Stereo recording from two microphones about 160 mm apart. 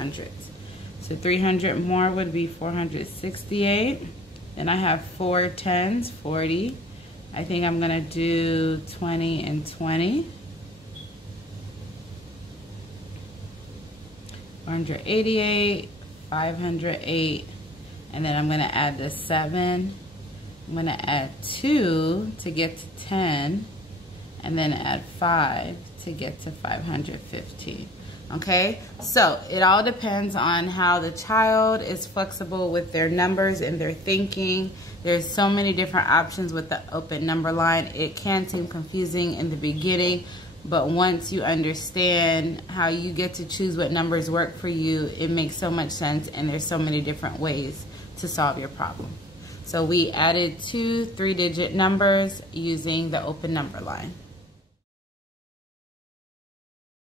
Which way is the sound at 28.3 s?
25° left (ahead or behind).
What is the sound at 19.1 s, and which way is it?
Speech, 35° left (ahead or behind).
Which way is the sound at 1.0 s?
40° left (ahead or behind).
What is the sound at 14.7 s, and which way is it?
Speech, 35° left (ahead or behind).